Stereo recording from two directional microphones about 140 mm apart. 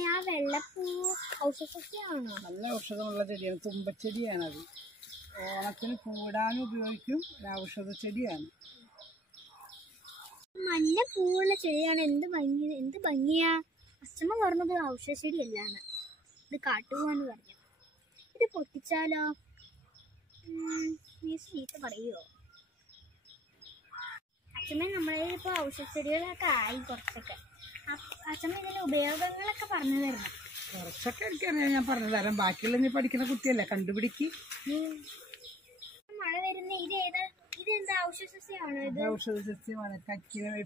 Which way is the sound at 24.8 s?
25° right (ahead or behind).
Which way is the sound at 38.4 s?
20° right (ahead or behind).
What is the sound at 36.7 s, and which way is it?
Speech, 20° right (ahead or behind).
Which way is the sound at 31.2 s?
20° right (ahead or behind).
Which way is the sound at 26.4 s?
30° left (ahead or behind).